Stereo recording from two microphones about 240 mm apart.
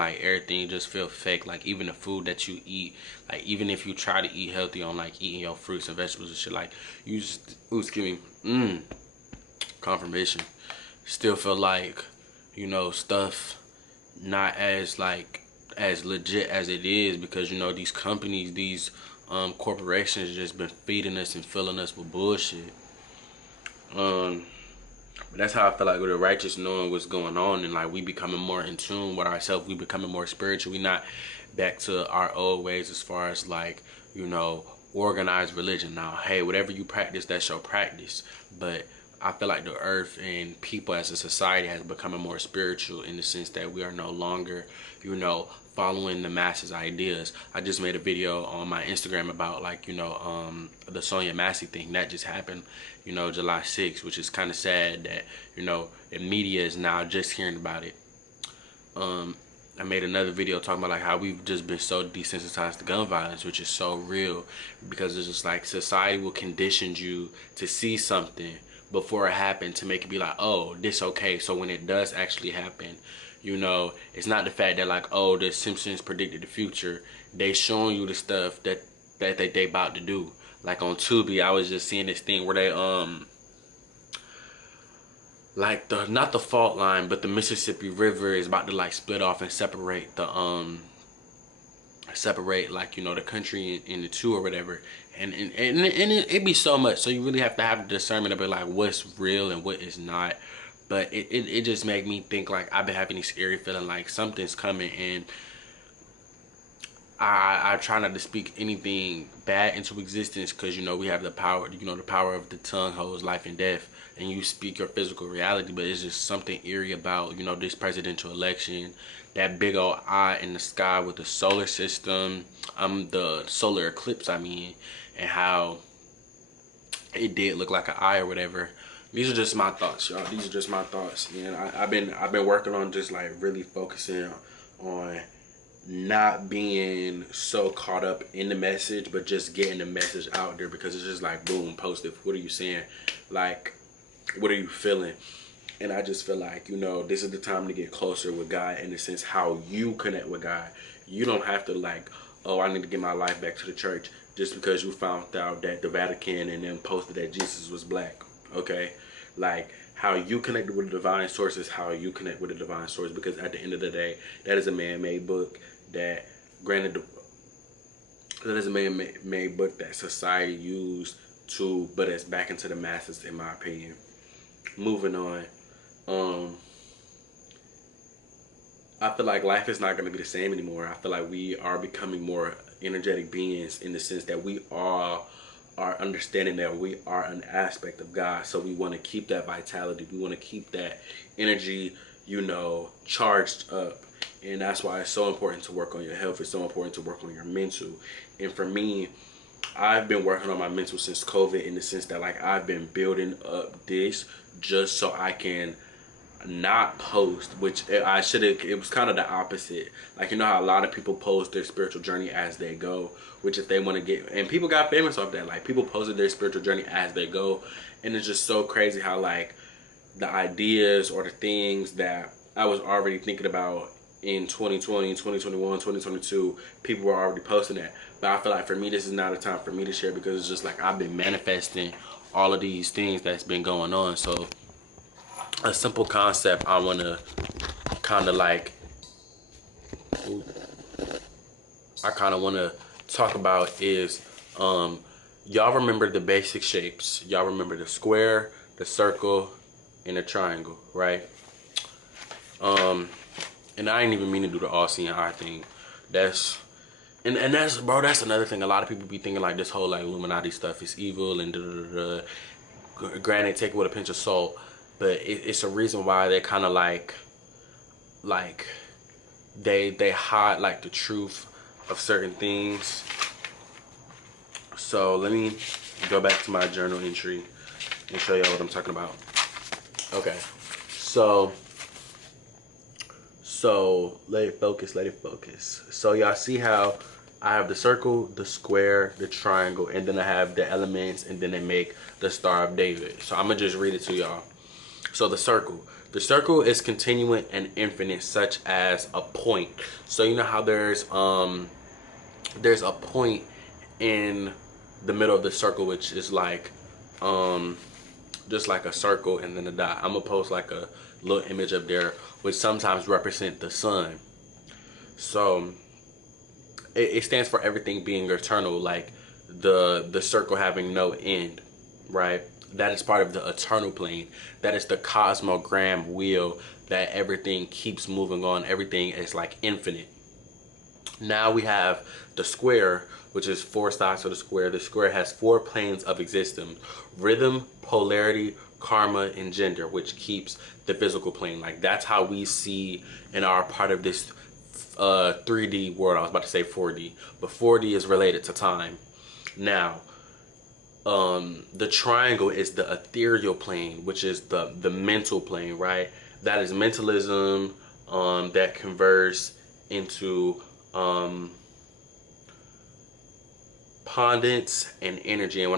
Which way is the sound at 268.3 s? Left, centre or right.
Centre.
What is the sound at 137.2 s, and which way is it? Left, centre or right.
Speech, centre.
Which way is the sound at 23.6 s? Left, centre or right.
Centre.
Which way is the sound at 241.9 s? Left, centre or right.
Centre.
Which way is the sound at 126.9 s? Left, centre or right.
Centre.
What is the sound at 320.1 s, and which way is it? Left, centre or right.
Speech, centre.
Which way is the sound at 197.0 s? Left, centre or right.
Centre.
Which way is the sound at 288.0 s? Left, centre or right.
Right.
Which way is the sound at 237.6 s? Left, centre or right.
Centre.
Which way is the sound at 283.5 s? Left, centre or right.
Centre.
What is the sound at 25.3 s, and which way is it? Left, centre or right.
Speech, centre.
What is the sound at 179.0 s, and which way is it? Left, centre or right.
Speech, centre.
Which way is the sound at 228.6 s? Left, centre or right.
Centre.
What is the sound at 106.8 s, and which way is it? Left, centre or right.
Speech, centre.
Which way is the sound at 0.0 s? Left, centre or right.
Centre.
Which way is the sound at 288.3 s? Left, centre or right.
Centre.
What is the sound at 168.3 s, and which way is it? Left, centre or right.
Speech, centre.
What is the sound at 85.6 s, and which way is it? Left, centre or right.
Speech, centre.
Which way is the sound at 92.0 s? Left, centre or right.
Centre.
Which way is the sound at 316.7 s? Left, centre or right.
Centre.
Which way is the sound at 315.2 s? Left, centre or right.
Centre.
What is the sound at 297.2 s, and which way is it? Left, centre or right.
Speech, centre.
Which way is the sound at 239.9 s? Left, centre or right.
Right.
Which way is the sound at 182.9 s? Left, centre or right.
Centre.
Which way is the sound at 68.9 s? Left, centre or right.
Centre.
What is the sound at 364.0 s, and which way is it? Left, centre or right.
Speech, centre.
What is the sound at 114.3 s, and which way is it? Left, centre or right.
Speech, centre.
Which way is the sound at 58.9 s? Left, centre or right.
Centre.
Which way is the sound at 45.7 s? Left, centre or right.
Centre.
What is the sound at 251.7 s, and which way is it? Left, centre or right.
Speech, centre.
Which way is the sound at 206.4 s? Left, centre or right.
Centre.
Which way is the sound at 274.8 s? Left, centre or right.
Centre.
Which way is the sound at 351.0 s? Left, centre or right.
Centre.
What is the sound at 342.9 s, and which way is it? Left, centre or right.
Speech, centre.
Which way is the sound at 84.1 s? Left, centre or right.
Centre.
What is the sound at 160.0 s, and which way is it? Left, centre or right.
Speech, centre.